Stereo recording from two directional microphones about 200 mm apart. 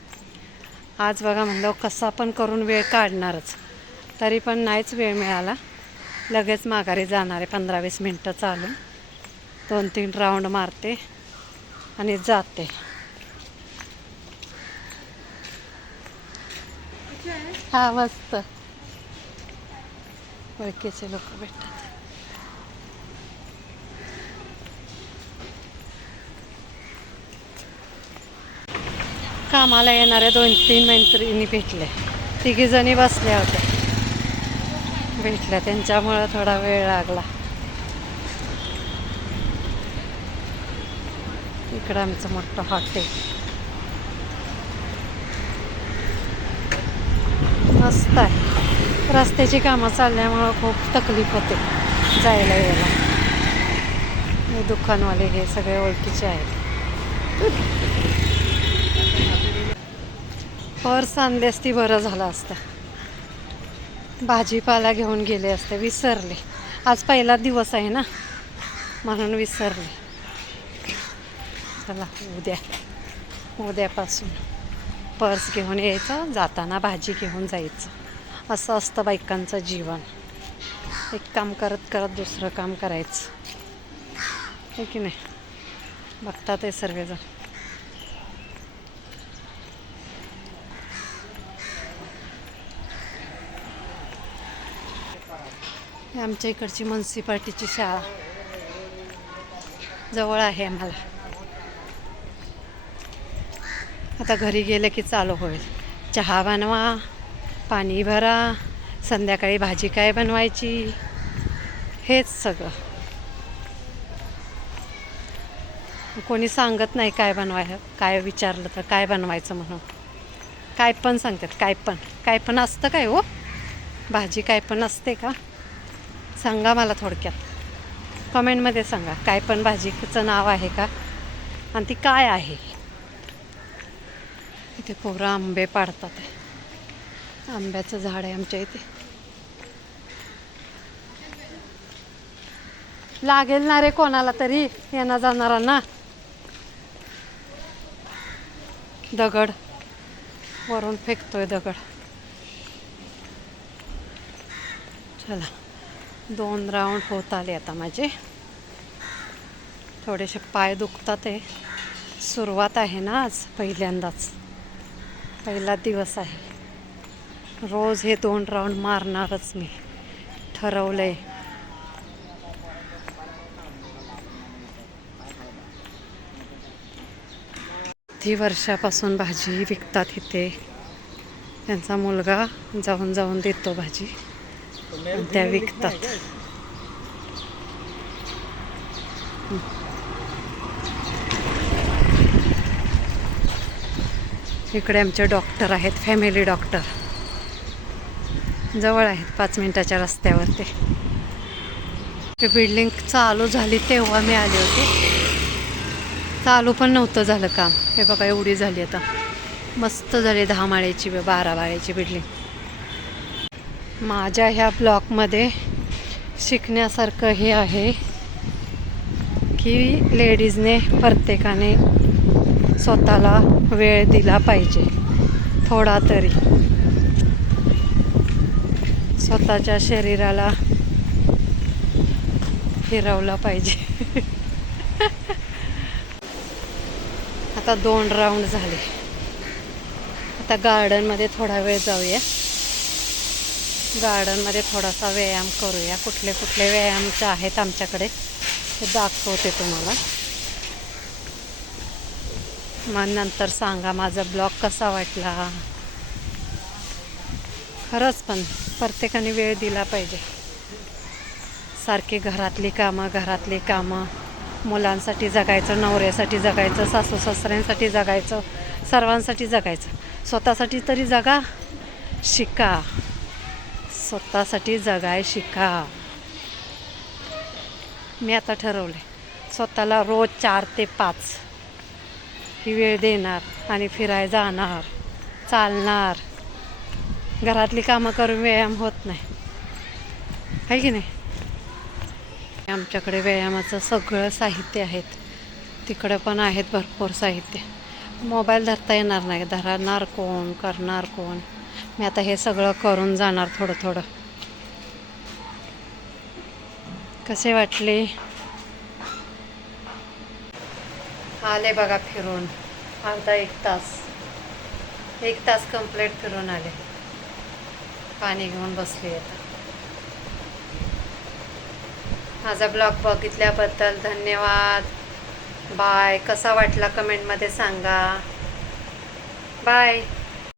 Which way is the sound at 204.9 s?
40° right (ahead or behind).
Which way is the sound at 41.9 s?
5° right (ahead or behind).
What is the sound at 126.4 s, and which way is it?
Speech, 5° right (ahead or behind).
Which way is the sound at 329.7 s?
10° right (ahead or behind).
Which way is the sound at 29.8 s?
10° right (ahead or behind).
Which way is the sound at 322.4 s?
5° right (ahead or behind).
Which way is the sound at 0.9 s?
5° right (ahead or behind).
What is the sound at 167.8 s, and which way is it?
Speech, 5° right (ahead or behind).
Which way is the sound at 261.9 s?
10° right (ahead or behind).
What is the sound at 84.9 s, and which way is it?
A woman's voice, 10° right (ahead or behind).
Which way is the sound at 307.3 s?
Centre (ahead or behind).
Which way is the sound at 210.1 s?
Centre (ahead or behind).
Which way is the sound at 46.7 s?
45° left (ahead or behind).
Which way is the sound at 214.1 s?
10° right (ahead or behind).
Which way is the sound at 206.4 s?
Centre (ahead or behind).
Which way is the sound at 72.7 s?
35° right (ahead or behind).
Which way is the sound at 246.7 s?
5° right (ahead or behind).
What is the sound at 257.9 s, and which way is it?
Speech, 10° right (ahead or behind).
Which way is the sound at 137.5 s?
15° right (ahead or behind).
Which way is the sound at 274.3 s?
10° right (ahead or behind).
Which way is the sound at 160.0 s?
5° right (ahead or behind).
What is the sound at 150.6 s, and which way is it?
Speech, centre (ahead or behind).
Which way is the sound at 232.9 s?
10° right (ahead or behind).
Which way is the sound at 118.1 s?
10° right (ahead or behind).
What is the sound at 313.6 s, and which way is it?
A woman's voice, 15° right (ahead or behind).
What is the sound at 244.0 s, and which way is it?
Speech, 5° right (ahead or behind).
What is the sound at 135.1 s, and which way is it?
Speech, centre (ahead or behind).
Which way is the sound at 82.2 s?
25° right (ahead or behind).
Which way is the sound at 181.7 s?
10° right (ahead or behind).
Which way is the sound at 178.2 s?
10° right (ahead or behind).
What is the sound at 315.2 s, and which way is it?
A woman's voice, 10° right (ahead or behind).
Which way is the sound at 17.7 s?
20° right (ahead or behind).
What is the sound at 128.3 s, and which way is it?
Speech, 5° right (ahead or behind).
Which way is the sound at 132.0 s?
5° right (ahead or behind).